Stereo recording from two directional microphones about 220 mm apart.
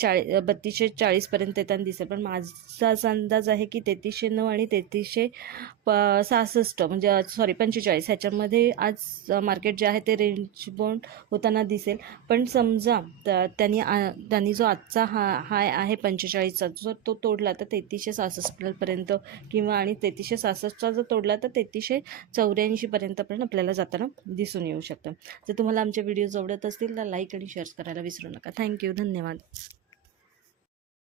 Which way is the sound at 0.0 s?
45° right (ahead or behind).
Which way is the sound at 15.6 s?
45° right (ahead or behind).